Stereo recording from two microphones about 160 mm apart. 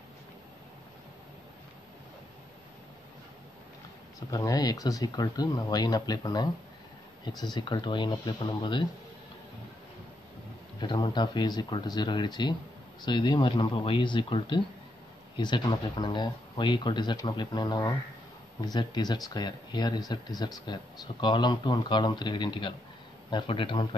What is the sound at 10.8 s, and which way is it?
Speech, 30° left (ahead or behind).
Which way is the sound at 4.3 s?
20° left (ahead or behind).